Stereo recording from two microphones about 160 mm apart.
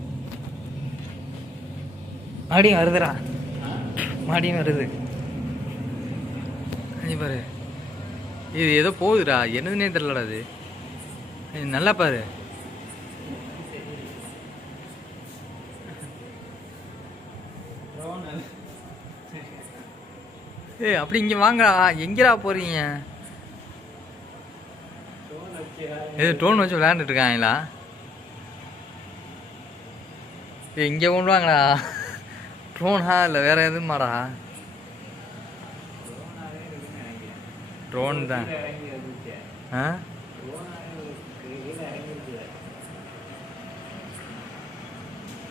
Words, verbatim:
மறுபடியும் வருதுடா, மறுபடியும் வருது. பாரு, இது ஏதோ போகுதுடா, என்னதுன்னே தெரியலடா. அது நல்லா பாரு. ஏய் அப்படி இங்க வாங்கடா, எங்கடா போறீங்க? ஏதோ டோன் வச்சு விளையாண்டுட்டு இருக்காங்களா? ஏ இங்கே கொண்டு வாங்கடா. ட்ரோனா இல்லை வேற எதுவுமாடா? ட்ரோன் தான். ஆ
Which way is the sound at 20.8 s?
5° right (ahead or behind).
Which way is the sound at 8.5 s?
10° right (ahead or behind).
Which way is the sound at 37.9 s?
20° right (ahead or behind).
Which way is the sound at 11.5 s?
5° right (ahead or behind).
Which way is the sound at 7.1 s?
5° right (ahead or behind).